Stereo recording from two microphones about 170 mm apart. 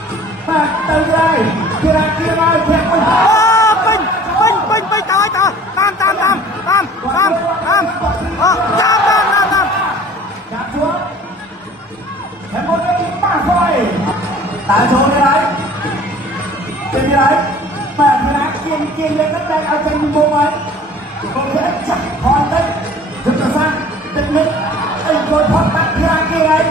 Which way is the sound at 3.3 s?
15° left (ahead or behind).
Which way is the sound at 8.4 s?
20° left (ahead or behind).